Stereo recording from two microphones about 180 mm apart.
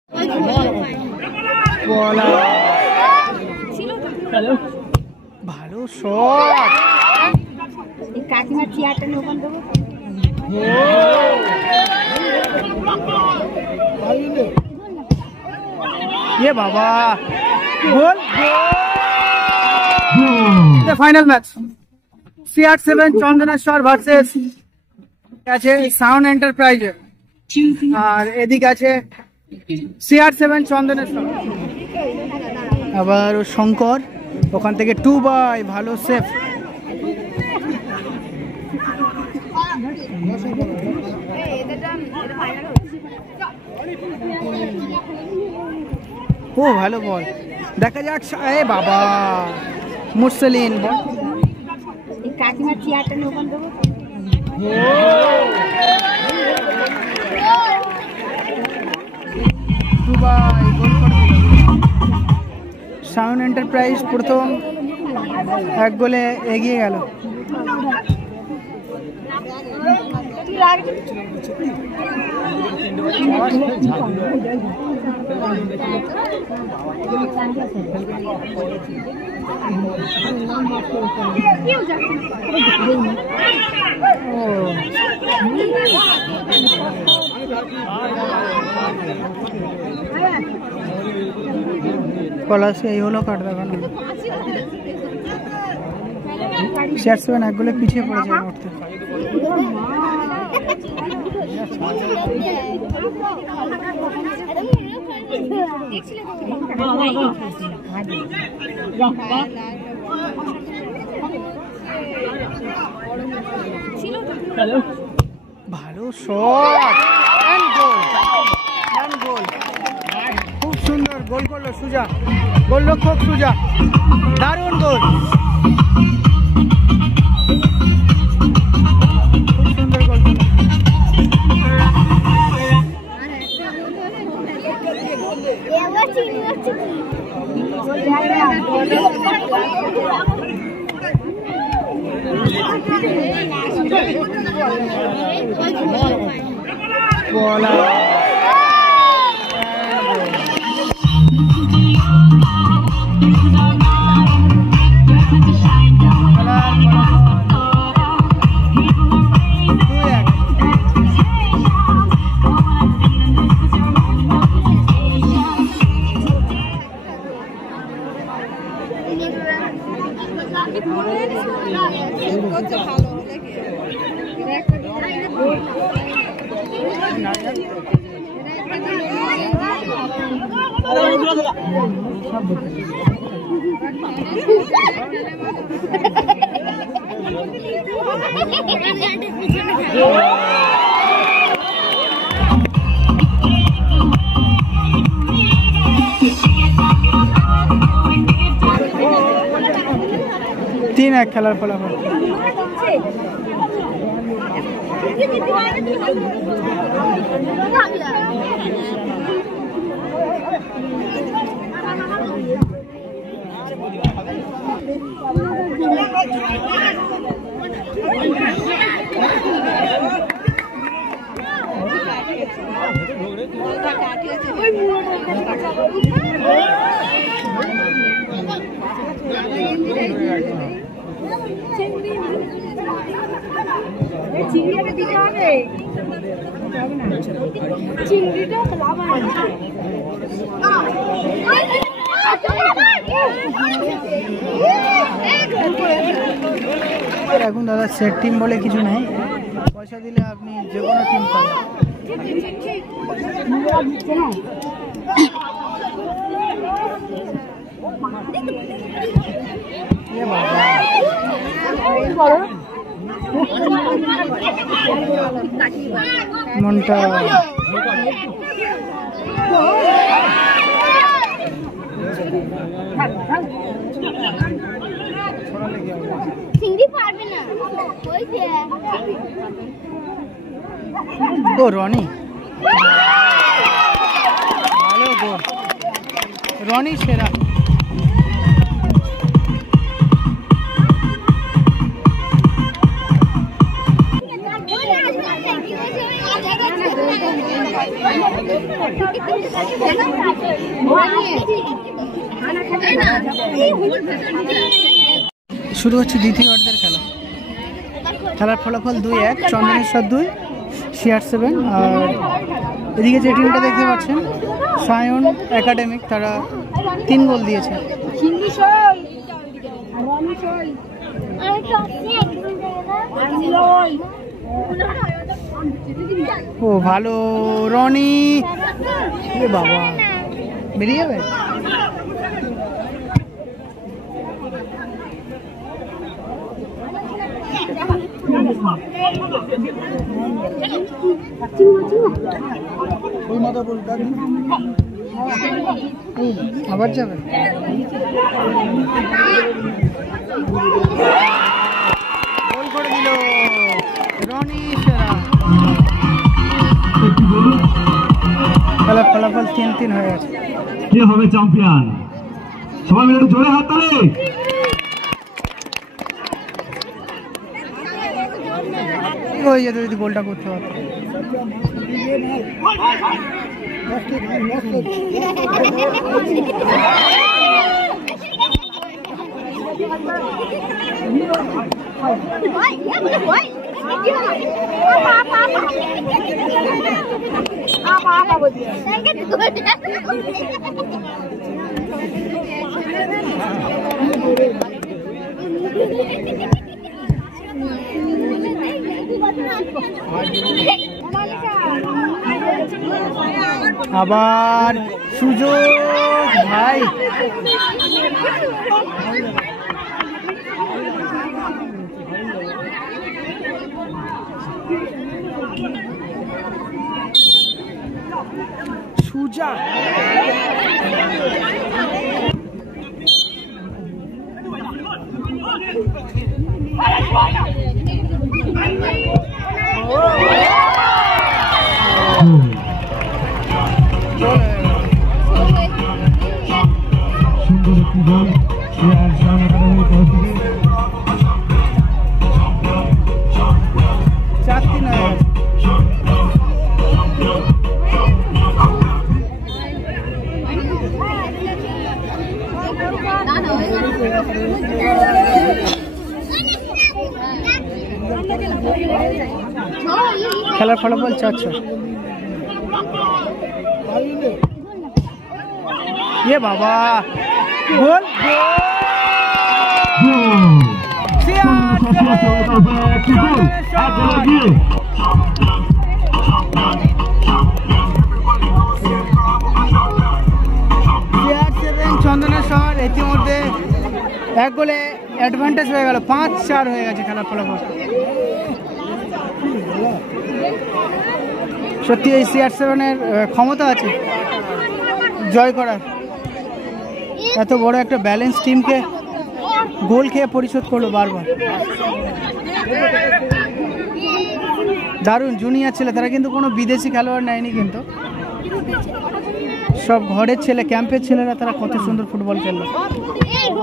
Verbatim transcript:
ভালো শট কাকিমার চেয়ারটা ওখান দেবো ये बाबा गोल the final match C R seven Chandaneswar versus আছে সাউন্ড এন্টারপ্রাইজ আর এদিকে আছে C R seven চন্দনেশ্বর আবার শঙ্কর ওখান থেকে টু বাই ভালো সেফ ও ভালো বল দেখা যাক এ বাবা মুরসলিন বল এই কাকিমার চেয়ারটা ওখান দেবো দুবাই গোল করে দিল সাউন্ড এন্টারপ্রাইজ প্রথম এক গোলে এগিয়ে গেল পলাশকে এই হলো কাট দেখানো চার সেভেন এক গোলে পিছিয়ে পড়েছে উঠতে ভালো শট গোল খুব সুন্দর গোল করলো সুজা গোলরক্ষক সুজা দারুণ গোল bola तीन एक खेलार फलाफल চিংড়িটা দিতে হবে চিংড়িটা লাভ এখন দাদা সেট টিম বলে কিছু নাই পয়সা দিলে আপনি যে কোনো টিম পাবেন Mantap. চিংড়ি পারবে না ওই যে ও রনি ভালো গো রনি সেরা শুরু হচ্ছে দ্বিতীয় অর্ধের খেলা। খেলার ফলাফল দুই এক, চন্দনেশ্বর দুই, সিআর সেভেন। আর এদিকে যে টিমটা দেখতে পাচ্ছেন সায়ন একাডেমিক, তারা তিন গোল দিয়েছে। ও ভালো রনি, বাবা বেরিয়ে যাবে। আবার যাবে গোল করে দিল রনি সেরা। খেলার ফলাফল তিন তিন হয়ে গেছে। কে হবে চ্যাম্পিয়ন? সবাই মিলে একটু জোরে হাত তালি। হয়ে যেত যদি গোলটা করতে পারত। আবার সুযোগ ভাই, সুজা খেলার ফলাফল চারশো। এ বাবা গোল চন্দনেশ্বর ইতিমধ্যে এক গোলে অ্যাডভান্টেজ হয়ে গেল, পাঁচ চার হয়ে গেছে খেলার ফলাফল। সত্যি এই সিআর সেভেনের ক্ষমতা আছে জয় করার। এত বড় একটা ব্যালেন্স টিমকে গোল খেয়ে পরিশোধ করলো বারবার। দারুণ জুনিয়র ছেলে, তারা কিন্তু কোনো বিদেশি খেলোয়াড় নেয়নি, কিন্তু সব ঘরের ছেলে, ক্যাম্পের ছেলেরা, তারা কত সুন্দর ফুটবল খেললো।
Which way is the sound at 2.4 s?
35° right (ahead or behind).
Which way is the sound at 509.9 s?
Centre (ahead or behind).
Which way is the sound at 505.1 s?
Centre (ahead or behind).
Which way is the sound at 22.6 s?
Centre (ahead or behind).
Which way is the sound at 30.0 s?
Centre (ahead or behind).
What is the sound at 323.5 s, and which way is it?
Speech, 40° right (ahead or behind).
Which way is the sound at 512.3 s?
40° left (ahead or behind).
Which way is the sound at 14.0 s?
55° left (ahead or behind).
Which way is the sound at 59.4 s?
55° left (ahead or behind).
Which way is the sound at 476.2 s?
5° left (ahead or behind).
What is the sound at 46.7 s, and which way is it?
Speech, centre (ahead or behind).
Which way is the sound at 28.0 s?
Centre (ahead or behind).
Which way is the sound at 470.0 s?
Centre (ahead or behind).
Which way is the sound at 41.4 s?
45° left (ahead or behind).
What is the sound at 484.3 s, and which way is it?
A man's voice, 5° left (ahead or behind).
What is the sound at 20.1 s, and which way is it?
Speech, centre (ahead or behind).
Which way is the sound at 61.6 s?
20° left (ahead or behind).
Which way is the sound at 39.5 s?
20° right (ahead or behind).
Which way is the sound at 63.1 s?
10° left (ahead or behind).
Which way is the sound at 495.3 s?
5° left (ahead or behind).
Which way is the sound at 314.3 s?
10° left (ahead or behind).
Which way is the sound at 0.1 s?
70° left (ahead or behind).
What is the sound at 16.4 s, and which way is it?
A man's voice, 10° left (ahead or behind).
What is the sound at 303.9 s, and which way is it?
Speech, 65° right (ahead or behind).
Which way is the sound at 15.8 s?
30° right (ahead or behind).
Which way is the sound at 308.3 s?
Centre (ahead or behind).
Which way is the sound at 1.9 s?
20° right (ahead or behind).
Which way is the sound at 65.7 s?
5° left (ahead or behind).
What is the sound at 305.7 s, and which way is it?
Speech, centre (ahead or behind).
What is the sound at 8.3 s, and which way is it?
A woman's voice, 35° right (ahead or behind).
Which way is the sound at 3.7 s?
35° left (ahead or behind).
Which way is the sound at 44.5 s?
75° left (ahead or behind).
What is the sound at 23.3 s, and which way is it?
Speech, centre (ahead or behind).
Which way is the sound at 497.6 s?
Centre (ahead or behind).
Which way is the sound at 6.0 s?
Centre (ahead or behind).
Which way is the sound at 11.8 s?
70° left (ahead or behind).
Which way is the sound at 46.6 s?
Centre (ahead or behind).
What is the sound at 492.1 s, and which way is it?
Speech, 5° left (ahead or behind).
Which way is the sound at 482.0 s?
Centre (ahead or behind).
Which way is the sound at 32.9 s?
Centre (ahead or behind).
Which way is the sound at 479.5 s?
15° left (ahead or behind).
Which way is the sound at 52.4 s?
35° right (ahead or behind).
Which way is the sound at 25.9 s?
5° right (ahead or behind).